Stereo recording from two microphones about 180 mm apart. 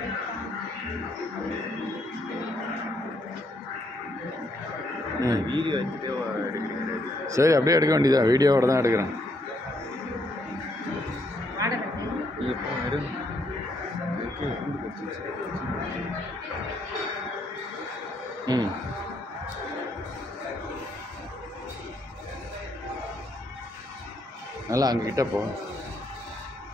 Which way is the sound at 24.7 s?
20° right (ahead or behind).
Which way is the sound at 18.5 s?
25° right (ahead or behind).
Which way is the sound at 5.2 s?
25° right (ahead or behind).